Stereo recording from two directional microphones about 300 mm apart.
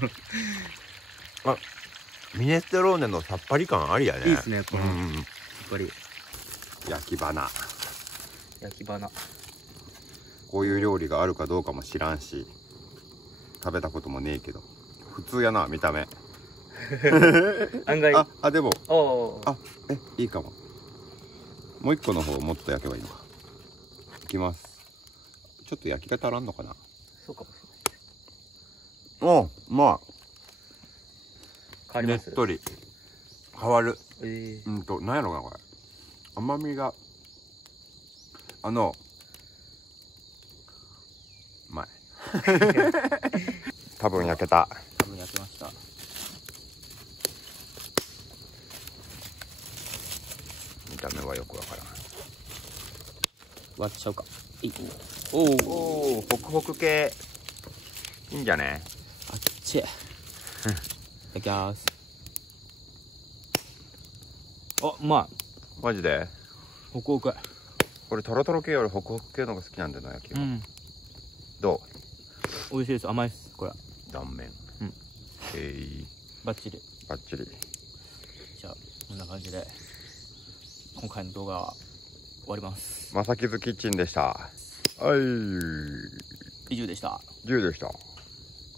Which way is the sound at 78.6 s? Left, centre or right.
Centre.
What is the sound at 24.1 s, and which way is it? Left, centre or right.
Cricket, centre.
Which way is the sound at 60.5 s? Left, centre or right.
Centre.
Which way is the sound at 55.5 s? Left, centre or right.
Centre.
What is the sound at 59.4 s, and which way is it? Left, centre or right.
Tearing, centre.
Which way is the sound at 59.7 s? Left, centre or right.
Centre.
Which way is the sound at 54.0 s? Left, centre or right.
Centre.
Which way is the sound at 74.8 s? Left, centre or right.
Centre.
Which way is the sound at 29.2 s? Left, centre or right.
Centre.